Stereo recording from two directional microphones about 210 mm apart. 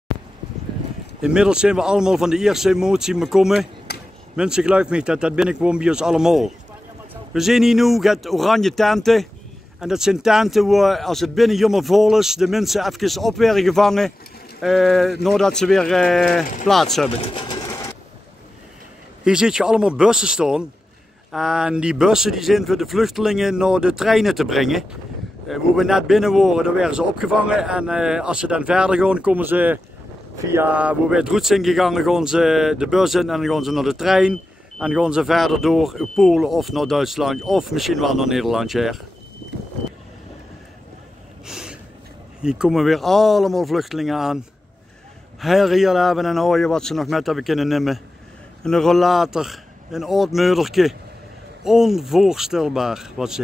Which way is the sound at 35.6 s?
Centre (ahead or behind).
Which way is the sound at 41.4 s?
5° right (ahead or behind).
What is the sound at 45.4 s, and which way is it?
Speech, centre (ahead or behind).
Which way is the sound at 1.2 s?
5° right (ahead or behind).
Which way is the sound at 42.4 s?
5° right (ahead or behind).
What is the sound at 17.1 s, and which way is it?
Speech, 25° left (ahead or behind).